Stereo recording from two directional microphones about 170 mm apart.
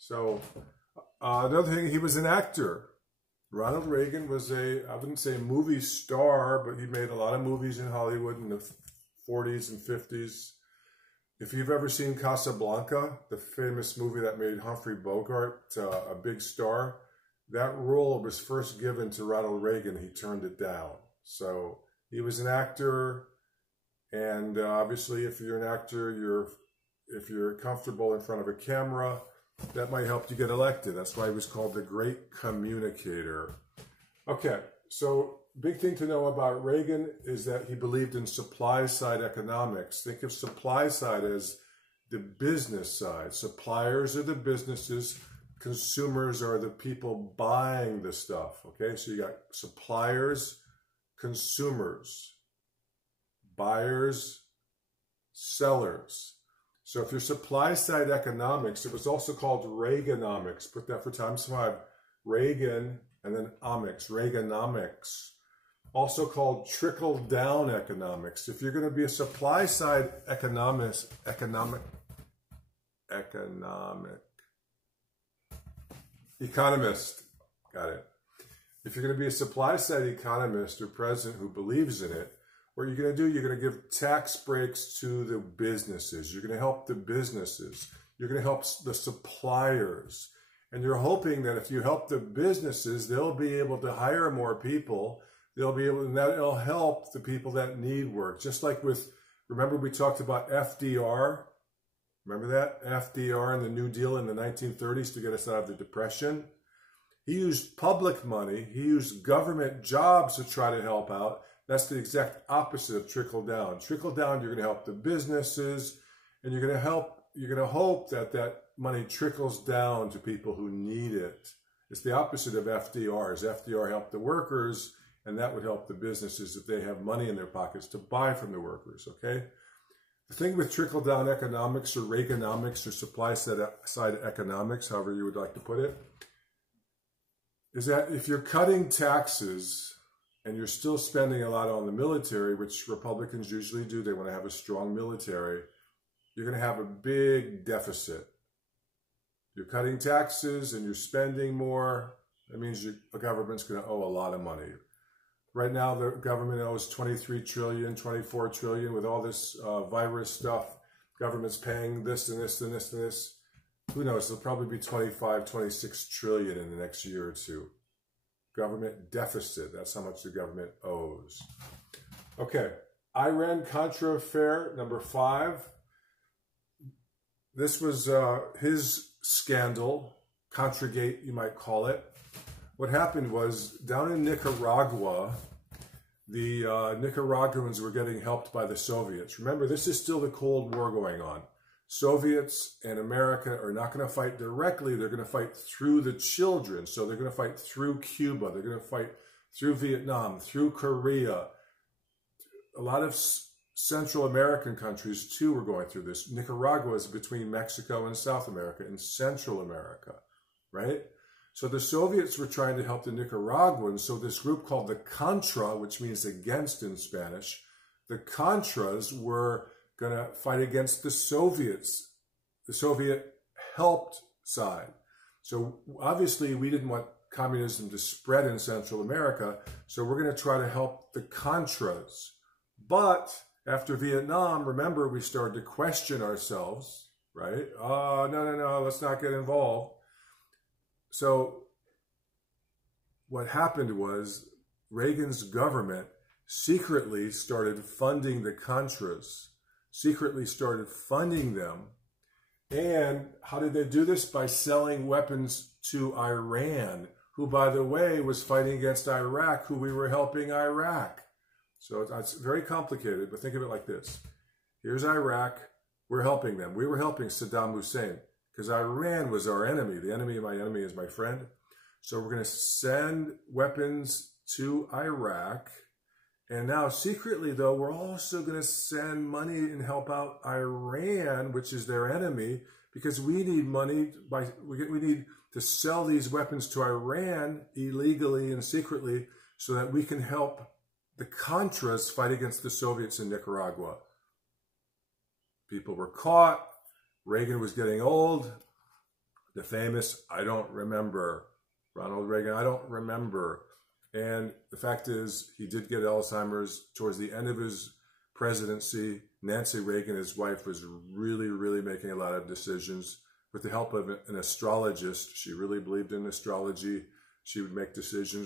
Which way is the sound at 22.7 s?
20° left (ahead or behind).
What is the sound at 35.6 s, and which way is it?
Speech, 20° left (ahead or behind).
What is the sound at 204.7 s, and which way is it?
Speech, 20° left (ahead or behind).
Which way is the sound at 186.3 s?
25° left (ahead or behind).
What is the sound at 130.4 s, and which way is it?
Speech, 25° left (ahead or behind).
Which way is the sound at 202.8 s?
20° left (ahead or behind).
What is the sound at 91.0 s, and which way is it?
Speech, 20° left (ahead or behind).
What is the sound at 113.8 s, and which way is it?
Speech, 20° left (ahead or behind).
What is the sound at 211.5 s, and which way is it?
Speech, 20° left (ahead or behind).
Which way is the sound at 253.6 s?
20° left (ahead or behind).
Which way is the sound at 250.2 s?
20° left (ahead or behind).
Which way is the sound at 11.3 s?
20° left (ahead or behind).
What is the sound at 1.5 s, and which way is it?
Speech, 20° left (ahead or behind).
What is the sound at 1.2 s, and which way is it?
Speech, 5° left (ahead or behind).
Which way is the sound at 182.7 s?
20° left (ahead or behind).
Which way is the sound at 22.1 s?
20° left (ahead or behind).